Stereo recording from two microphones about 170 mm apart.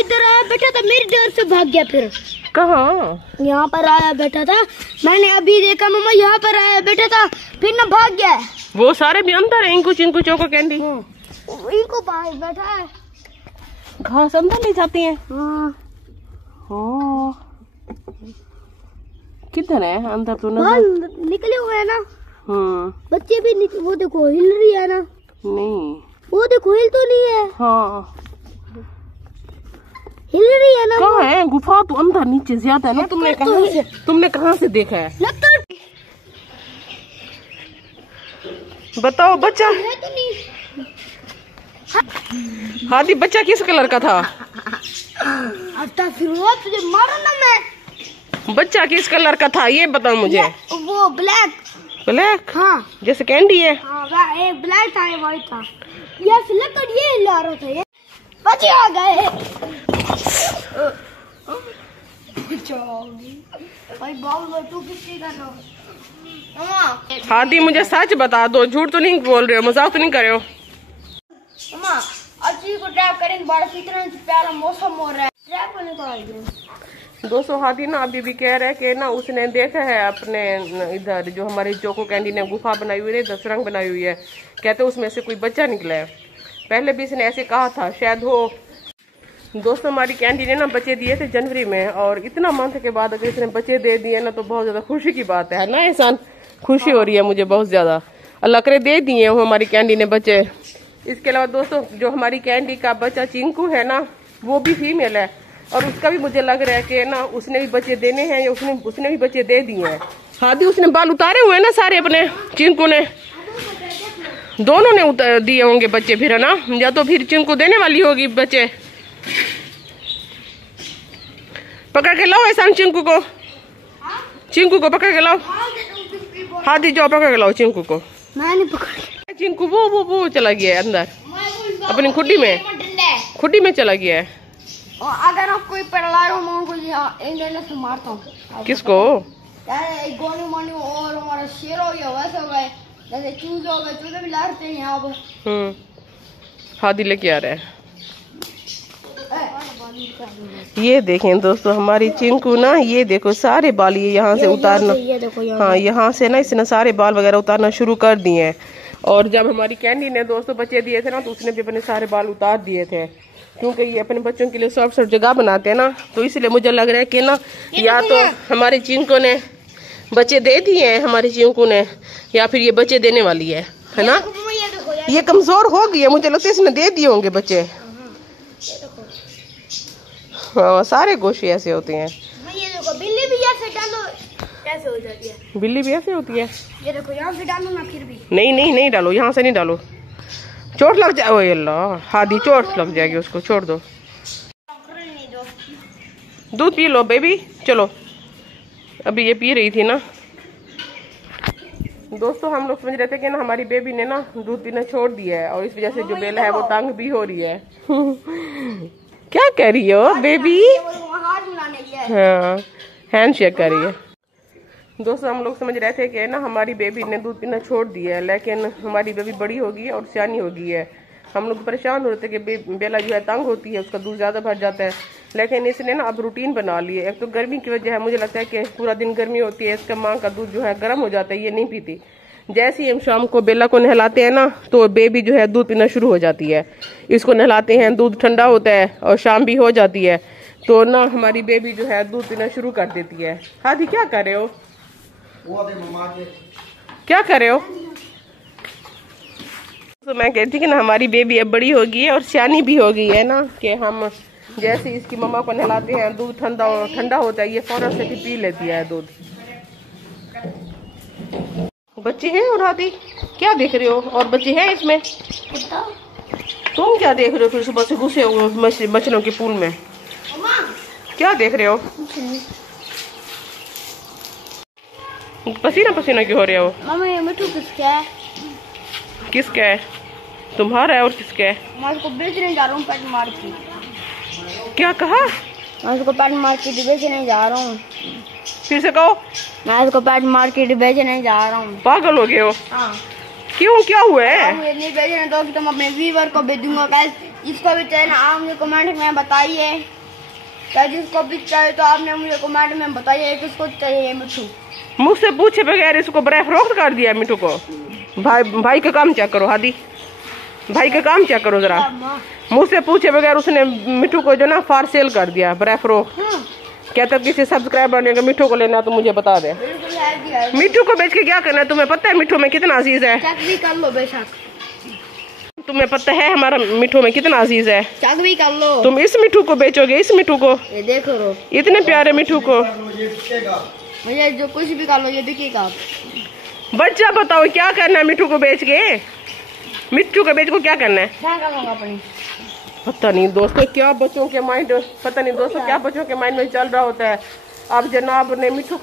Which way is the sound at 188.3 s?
10° right (ahead or behind).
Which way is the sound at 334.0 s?
50° right (ahead or behind).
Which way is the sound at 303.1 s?
45° right (ahead or behind).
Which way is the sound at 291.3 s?
40° right (ahead or behind).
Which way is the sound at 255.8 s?
15° right (ahead or behind).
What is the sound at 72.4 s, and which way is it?
Speech, 30° right (ahead or behind).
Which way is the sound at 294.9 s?
50° right (ahead or behind).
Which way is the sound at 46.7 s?
30° right (ahead or behind).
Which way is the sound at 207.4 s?
30° right (ahead or behind).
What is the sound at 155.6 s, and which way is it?
Speech, 10° right (ahead or behind).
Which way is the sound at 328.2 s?
70° right (ahead or behind).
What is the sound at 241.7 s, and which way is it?
Speech, 15° right (ahead or behind).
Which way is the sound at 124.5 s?
5° right (ahead or behind).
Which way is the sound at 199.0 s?
5° right (ahead or behind).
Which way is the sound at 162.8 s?
20° right (ahead or behind).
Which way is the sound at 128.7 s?
5° right (ahead or behind).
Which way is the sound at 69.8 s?
10° right (ahead or behind).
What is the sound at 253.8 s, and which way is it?
Speech, 20° right (ahead or behind).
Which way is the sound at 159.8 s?
15° right (ahead or behind).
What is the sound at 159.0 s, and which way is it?
Speech, 35° right (ahead or behind).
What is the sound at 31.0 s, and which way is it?
A woman's voice, 10° left (ahead or behind).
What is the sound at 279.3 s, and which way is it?
Speech, 10° right (ahead or behind).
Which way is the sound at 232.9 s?
35° right (ahead or behind).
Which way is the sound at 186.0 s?
10° right (ahead or behind).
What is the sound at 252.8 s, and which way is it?
Speech, 55° right (ahead or behind).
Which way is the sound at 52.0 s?
5° right (ahead or behind).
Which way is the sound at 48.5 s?
10° right (ahead or behind).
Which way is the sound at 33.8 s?
20° right (ahead or behind).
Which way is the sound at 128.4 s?
20° right (ahead or behind).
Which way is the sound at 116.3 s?
5° right (ahead or behind).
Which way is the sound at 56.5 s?
30° right (ahead or behind).